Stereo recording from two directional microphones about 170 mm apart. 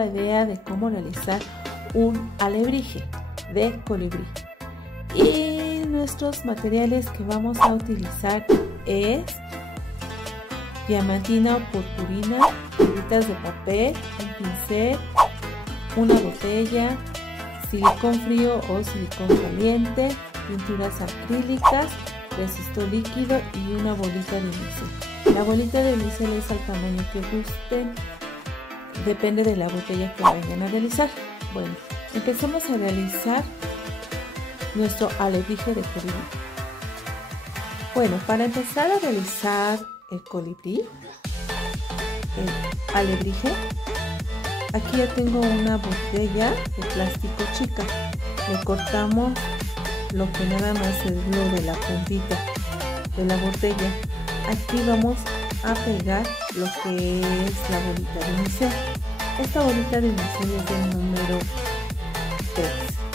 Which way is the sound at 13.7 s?
30° left (ahead or behind).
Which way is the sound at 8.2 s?
25° left (ahead or behind).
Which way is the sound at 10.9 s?
30° left (ahead or behind).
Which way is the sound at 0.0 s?
25° left (ahead or behind).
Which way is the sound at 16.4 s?
30° left (ahead or behind).